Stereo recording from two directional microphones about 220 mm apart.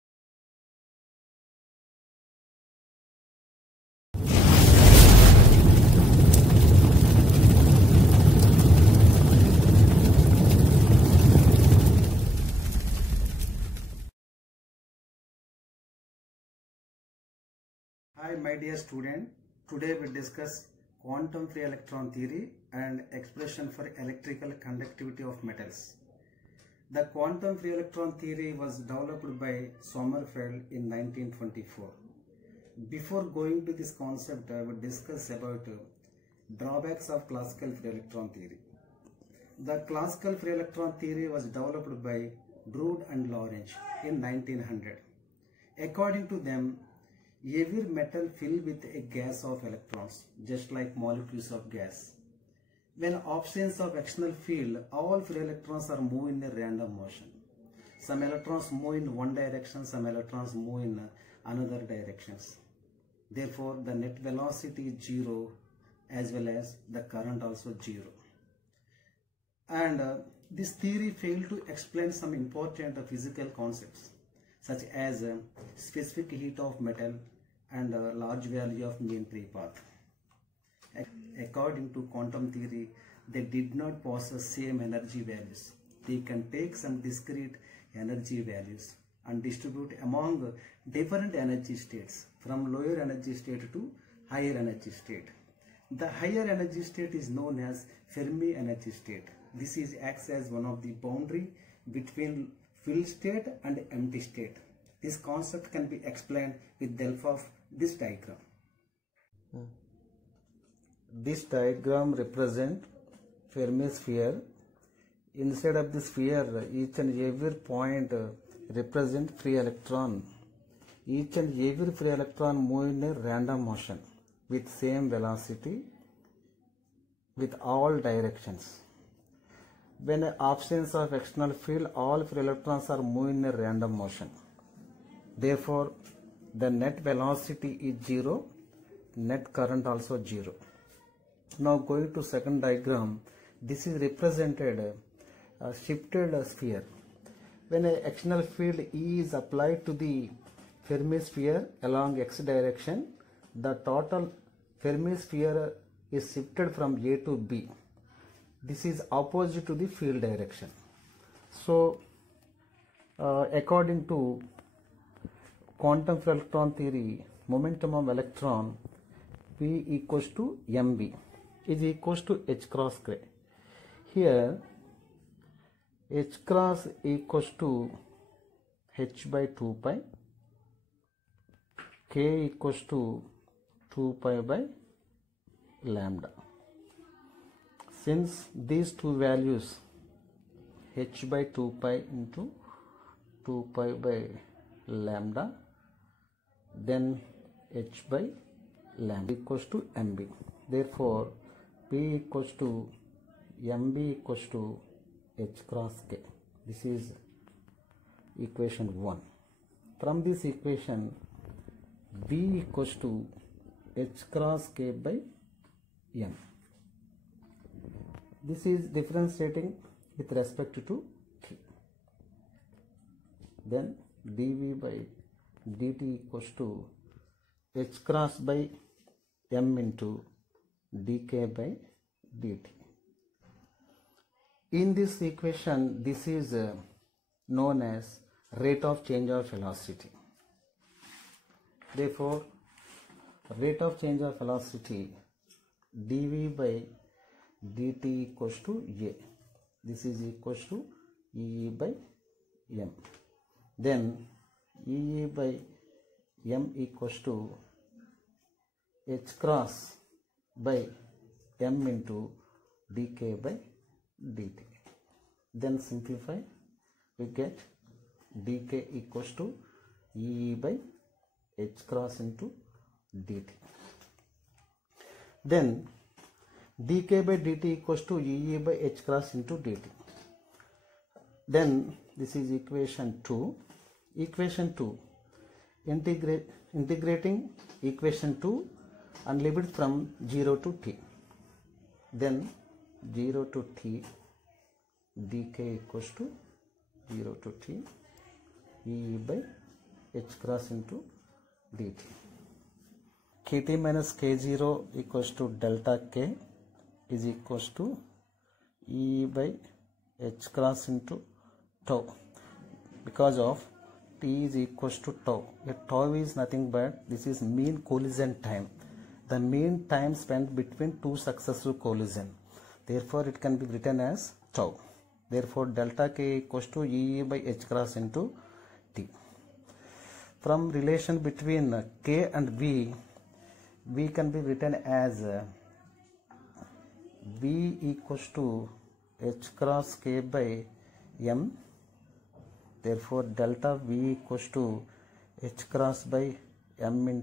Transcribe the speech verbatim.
Hi my dear student, today we discuss quantum free electron theory and expression for electrical conductivity of metals. The quantum free electron theory was developed by Sommerfeld in nineteen twenty-four. Before going to this concept, I will discuss about drawbacks of classical free electron theory. The classical free electron theory was developed by Drude and Lagrange in nineteen hundred. According to them, every metal filled with a gas of electrons, just like molecules of gas. When absence of external field, all free electrons are moving in a random motion. Some electrons move in one direction, some electrons move in another directions. Therefore, the net velocity is zero as well as the current also zero. And uh, this theory failed to explain some important uh, physical concepts, such as uh, specific heat of metal and uh, large value of mean free path. According to quantum theory, they did not possess same energy values. They can take some discrete energy values and distribute among different energy states, from lower energy state to higher energy state. The higher energy state is known as Fermi energy state. This is acts as one of the boundary between filled state and empty state. This concept can be explained with the help of this diagram. Hmm. This diagram represents Fermi sphere. Inside of the sphere, each and every point represents free electron. Each and every free electron moves in a random motion with same velocity with all directions. When an absence of external field, all free electrons are moving in a random motion. Therefore, the net velocity is zero, net current also zero. Now going to second diagram, this is represented a shifted sphere. When an external field E is applied to the Fermi sphere along x direction, the total Fermi sphere is shifted from A to B. This is opposite to the field direction. So, uh, according to quantum free electron theory, momentum of electron P equals to mv is equals to h cross k. Here, h cross equals to h by two pi. k equals to two pi by lambda. Since these two values h by two pi into two pi by lambda, then h by lambda equals to mb. Therefore p equals to mb equals to h cross k. This is equation one. From this equation, b equals to h cross k by m. This is differentiating with respect to k. Then dv by dt equals to h cross by m into dk by dt. In this equation, this is uh, known as rate of change of velocity. Therefore, rate of change of velocity dv by dt equals to a. This is equals to E by m. Then E by m equals to h cross by m into dk by dt. Then simplify, we get dk equals to E by h cross into dt. Then dk by dt equals to E by h cross into dt. Then this is equation two. Equation two, integrate integrating equation two and limit from zero to t. Then zero to t dk equals to zero to t E by h cross into dt. Kt minus k zero equals to delta k is equals to E by h cross into tau, because of t is equals to tau. A tau is nothing but this is mean collision time, the mean time spent between two successive collision. Therefore it can be written as tau. Therefore delta k equals to E by h cross into t. From relation between k and v, v can be written as v equals to h cross k by m. Therefore delta v equals to h cross by m into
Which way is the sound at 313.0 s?
10° left (ahead or behind).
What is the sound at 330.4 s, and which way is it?
Speech, centre (ahead or behind).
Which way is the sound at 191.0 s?
5° right (ahead or behind).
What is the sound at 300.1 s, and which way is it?
Speech, 5° right (ahead or behind).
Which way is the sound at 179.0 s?
Centre (ahead or behind).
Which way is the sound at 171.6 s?
5° left (ahead or behind).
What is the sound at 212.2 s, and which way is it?
Speech, 10° right (ahead or behind).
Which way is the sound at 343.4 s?
15° right (ahead or behind).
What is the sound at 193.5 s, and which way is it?
Speech, centre (ahead or behind).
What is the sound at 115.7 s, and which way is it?
Speech, 10° right (ahead or behind).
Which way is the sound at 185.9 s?
Centre (ahead or behind).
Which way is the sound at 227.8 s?
Centre (ahead or behind).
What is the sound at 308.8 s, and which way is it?
Speech, 10° left (ahead or behind).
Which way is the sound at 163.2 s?
10° right (ahead or behind).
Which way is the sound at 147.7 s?
5° left (ahead or behind).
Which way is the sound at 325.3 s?
Centre (ahead or behind).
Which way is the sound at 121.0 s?
20° left (ahead or behind).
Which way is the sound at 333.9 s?
5° left (ahead or behind).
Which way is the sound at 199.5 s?
15° right (ahead or behind).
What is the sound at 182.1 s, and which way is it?
Speech, 5° left (ahead or behind).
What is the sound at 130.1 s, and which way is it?
Speech, 10° left (ahead or behind).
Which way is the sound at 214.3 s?
30° right (ahead or behind).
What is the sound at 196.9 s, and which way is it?
Speech, 15° right (ahead or behind).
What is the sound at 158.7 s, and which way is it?
Speech, 5° right (ahead or behind).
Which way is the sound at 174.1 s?
10° left (ahead or behind).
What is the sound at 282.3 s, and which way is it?
Speech, centre (ahead or behind).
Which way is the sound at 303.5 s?
10° left (ahead or behind).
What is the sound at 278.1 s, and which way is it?
Speech, centre (ahead or behind).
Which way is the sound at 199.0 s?
Centre (ahead or behind).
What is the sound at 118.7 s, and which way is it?
Speech, centre (ahead or behind).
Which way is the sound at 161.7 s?
5° right (ahead or behind).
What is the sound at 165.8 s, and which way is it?
Speech, 15° right (ahead or behind).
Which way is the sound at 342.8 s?
Centre (ahead or behind).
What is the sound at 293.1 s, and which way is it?
Speech, 5° right (ahead or behind).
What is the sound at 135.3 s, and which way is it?
Speech, centre (ahead or behind).